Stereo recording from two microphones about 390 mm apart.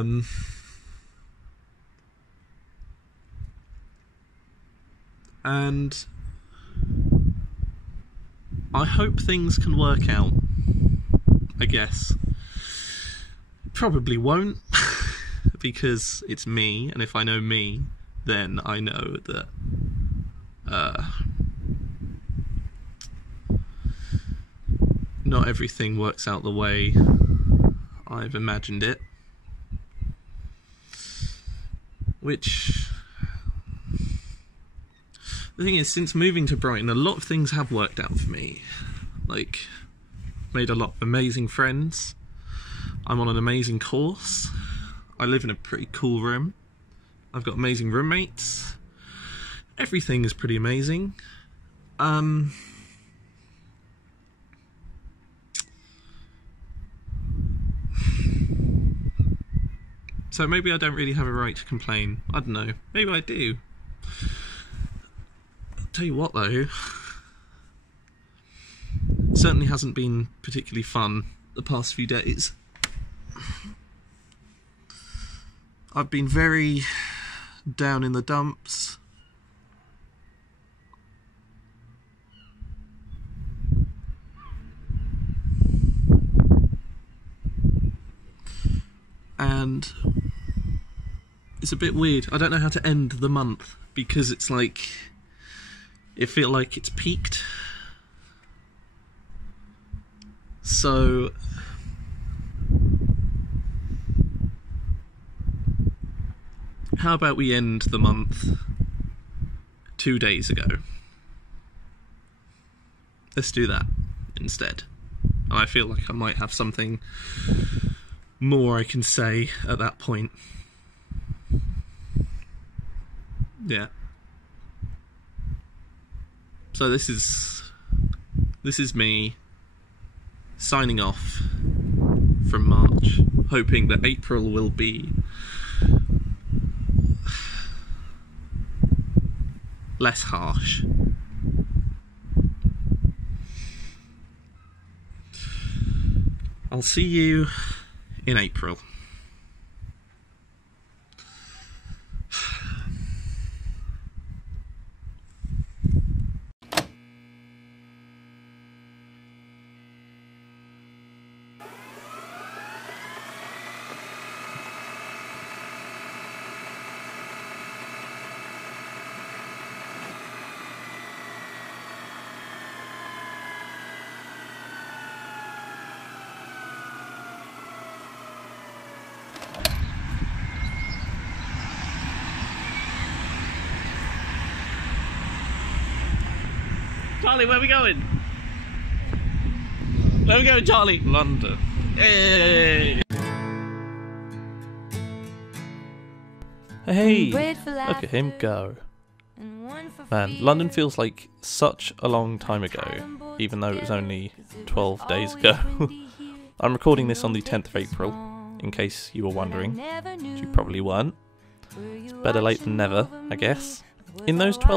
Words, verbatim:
Um, and I hope things can work out, I guess. Probably won't, because it's me, and if I know me, then I know that uh, not everything works out the way I've imagined it, which, the thing is, since moving to Brighton, a lot of things have worked out for me. Like, made a lot of amazing friends, I'm on an amazing course, I live in a pretty cool room, I've got amazing roommates, everything is pretty amazing. Um, so maybe I don't really have a right to complain, I don't know, maybe I do. I'll tell you what though, it certainly hasn't been particularly fun the past few days. I've been very down in the dumps. And it's a bit weird. I don't know how to end the month, because it's like, it feels like it's peaked. So how about we end the month two days ago? Let's do that instead. And I feel like I might have something more I can say at that point. Yeah. So this is this is me signing off from March, hoping that April will be less harsh. I'll see you in April. Charlie, where are we going? Where are we going, Charlie? London. Hey! Hey! Look at him go. Man, London feels like such a long time ago, even though it was only twelve days ago. I'm recording this on the tenth of April, in case you were wondering, which you probably weren't. It's better late than never, I guess. In those twelve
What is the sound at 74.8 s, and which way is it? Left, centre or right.
Snort, right.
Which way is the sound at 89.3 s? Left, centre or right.
Centre.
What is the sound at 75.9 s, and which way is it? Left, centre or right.
Speech, centre.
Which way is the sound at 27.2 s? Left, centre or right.
Right.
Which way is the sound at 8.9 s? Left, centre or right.
Centre.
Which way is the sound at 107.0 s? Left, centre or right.
Centre.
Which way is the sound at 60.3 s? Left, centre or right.
Centre.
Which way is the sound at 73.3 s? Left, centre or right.
Centre.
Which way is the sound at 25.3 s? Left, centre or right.
Centre.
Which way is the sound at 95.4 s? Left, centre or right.
Centre.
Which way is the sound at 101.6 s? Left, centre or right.
Centre.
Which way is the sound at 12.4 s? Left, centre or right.
Centre.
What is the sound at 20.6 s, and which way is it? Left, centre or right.
Speech, centre.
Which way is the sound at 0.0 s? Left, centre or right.
Centre.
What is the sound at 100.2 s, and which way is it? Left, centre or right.
Clicking, centre.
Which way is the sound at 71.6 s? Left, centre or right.
Centre.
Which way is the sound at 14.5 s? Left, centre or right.
Centre.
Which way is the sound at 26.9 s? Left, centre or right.
Right.